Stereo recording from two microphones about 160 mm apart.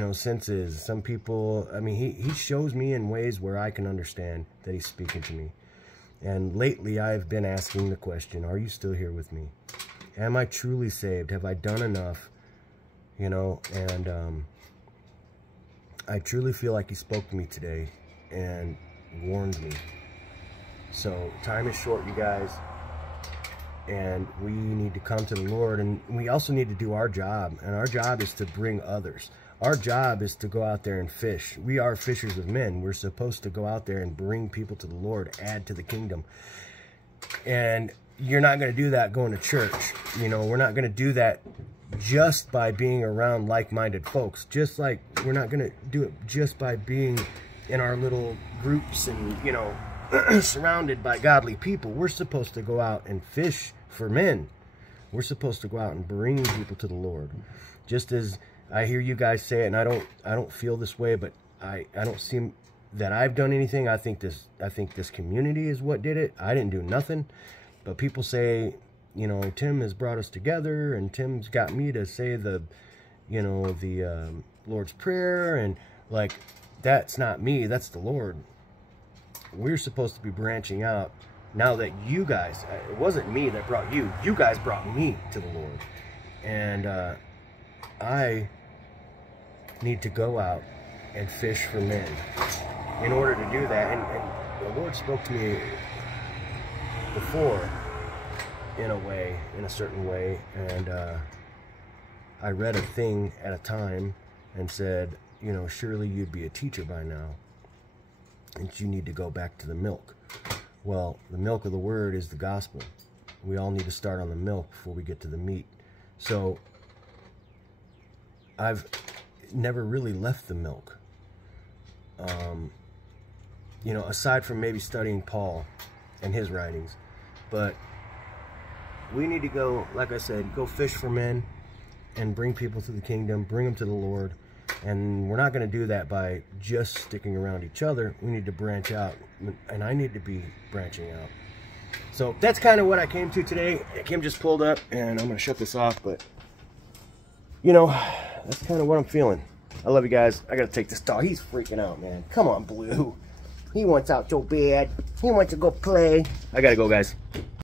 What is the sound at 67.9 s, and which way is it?
Speech, 15° left (ahead or behind).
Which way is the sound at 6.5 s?
15° left (ahead or behind).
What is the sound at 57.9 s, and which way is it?
Speech, 10° left (ahead or behind).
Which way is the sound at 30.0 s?
10° left (ahead or behind).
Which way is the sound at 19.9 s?
90° left.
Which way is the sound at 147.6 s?
15° right (ahead or behind).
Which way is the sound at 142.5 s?
10° left (ahead or behind).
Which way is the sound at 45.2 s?
10° left (ahead or behind).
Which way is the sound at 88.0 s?
10° left (ahead or behind).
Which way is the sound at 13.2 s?
15° left (ahead or behind).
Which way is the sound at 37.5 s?
10° left (ahead or behind).